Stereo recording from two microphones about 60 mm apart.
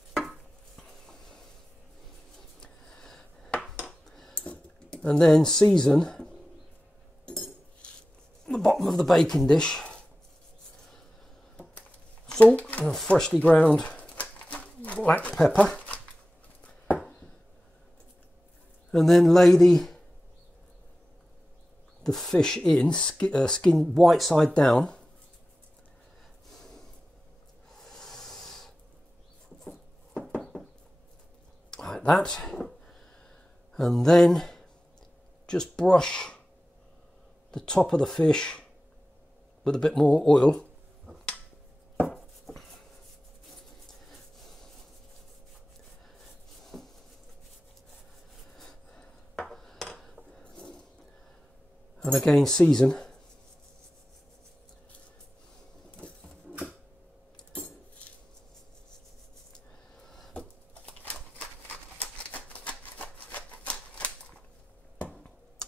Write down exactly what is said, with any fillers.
And then season the bottom of the baking dish. Salt and freshly ground black pepper. And then lay the, the fish in, skin, uh, skin white side down. Like that. And then just brush the top of the fish with a bit more oil. And again season.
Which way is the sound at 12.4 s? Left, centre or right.
Left.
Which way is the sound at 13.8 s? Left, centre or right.
Left.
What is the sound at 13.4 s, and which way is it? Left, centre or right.
Speech, left.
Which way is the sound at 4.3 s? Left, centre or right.
Centre.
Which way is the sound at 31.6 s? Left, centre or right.
Centre.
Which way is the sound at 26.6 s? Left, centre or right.
Centre.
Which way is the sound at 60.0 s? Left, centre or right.
Centre.